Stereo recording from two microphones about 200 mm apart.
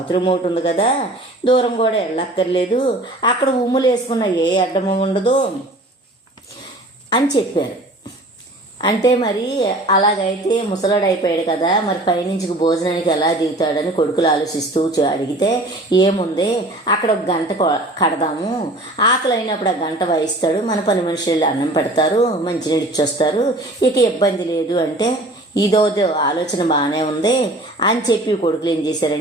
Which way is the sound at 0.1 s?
25° left (ahead or behind).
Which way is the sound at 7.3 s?
20° left (ahead or behind).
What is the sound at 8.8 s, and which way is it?
A woman's voice, 20° left (ahead or behind).